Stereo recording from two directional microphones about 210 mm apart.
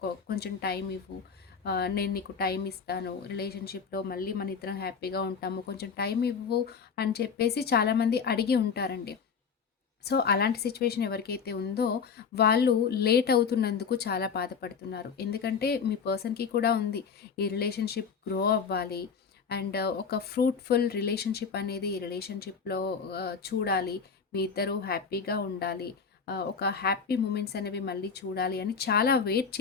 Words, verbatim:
కొంచెం టైం ఇవ్వు, నేను నీకు టైం ఇస్తాను, రిలేషన్షిప్లో మళ్ళీ మన ఇద్దరం హ్యాపీగా ఉంటాము, కొంచెం టైం ఇవ్వు అని చెప్పేసి చాలామంది అడిగి ఉంటారండి. సో అలాంటి సిచ్యువేషన్ ఎవరికైతే ఉందో వాళ్ళు లేట్ అవుతున్నందుకు చాలా బాధపడుతున్నారు. ఎందుకంటే మీ పర్సన్కి కూడా ఉంది ఈ రిలేషన్షిప్ గ్రో అవ్వాలి అండ్ ఒక ఫ్రూట్ఫుల్ రిలేషన్షిప్ అనేది ఈ రిలేషన్షిప్లో చూడాలి, మీ ఇద్దరు హ్యాపీగా ఉండాలి, ఒక హ్యాపీ మూమెంట్స్ అనేవి మళ్ళీ చూడాలి అని చాలా వెయిట్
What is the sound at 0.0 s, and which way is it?
Speech, 50° left (ahead or behind).